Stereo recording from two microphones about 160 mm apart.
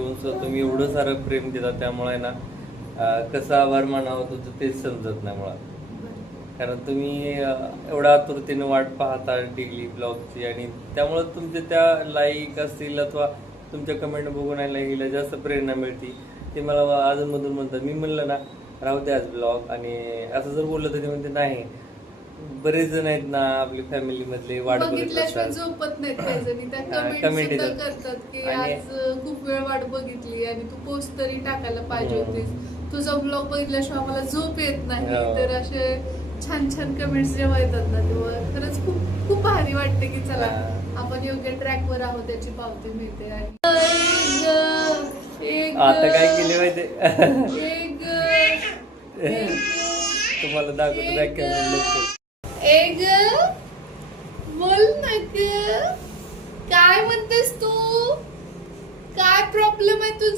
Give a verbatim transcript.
तुम्ही एवढं सारं प्रेम देता त्यामुळे ना कसं आभार मानावं तुझं तेच समजत नाही मला. कारण तुम्ही एवढ्या आतुरतेने वाट पाहता डेली ब्लॉगची आणि त्यामुळे तुमचे त्या लाईक असतील अथवा तुमच्या कमेंट बघून आयला हिला जास्त प्रेरणा मिळते. ते मला अजूनमधून म्हणतात. मी म्हणलं ना राहू दे आज ब्लॉग आणि असं जर बोललं तरी म्हणते नाही बरेच जण आहेत ना आपली फॅमिली मधले वाट बघितल्याशिवाय झोपत नाहीत कमेंट करतात की आज खूप वेळ वाट बघितली आणि तू पोस्ट तरी टाकायला पाहिजे होतीस, तुझा ब्लॉग बघितल्याशिवाय मला झोप येत नाही. तर असे छान छान कमेंट्स जेव्हा येतात ना तेव्हा खरंच खूप खूप भारी वाटते की चला आपण योग्य ट्रॅक वर आहोत त्याची पावती मिळते. आता काय केले माहिती तुम्हाला दाखवतो बॅक कॅमेरा एक बोल ना काय म्हणतेस तू, काय प्रॉब्लेम आहे तुझा?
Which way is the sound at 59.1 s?
55° right (ahead or behind).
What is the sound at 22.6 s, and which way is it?
A man's voice, 20° right (ahead or behind).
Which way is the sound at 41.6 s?
15° left (ahead or behind).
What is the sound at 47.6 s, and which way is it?
Music, 30° left (ahead or behind).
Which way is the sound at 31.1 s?
25° left (ahead or behind).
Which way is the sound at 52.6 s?
60° right (ahead or behind).